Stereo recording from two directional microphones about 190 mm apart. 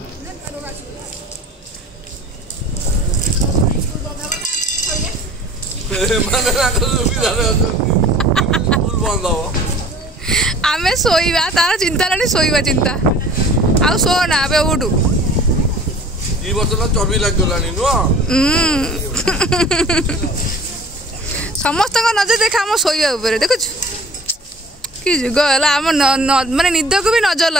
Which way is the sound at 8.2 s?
5° left (ahead or behind).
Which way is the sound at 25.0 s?
5° left (ahead or behind).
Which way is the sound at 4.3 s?
40° left (ahead or behind).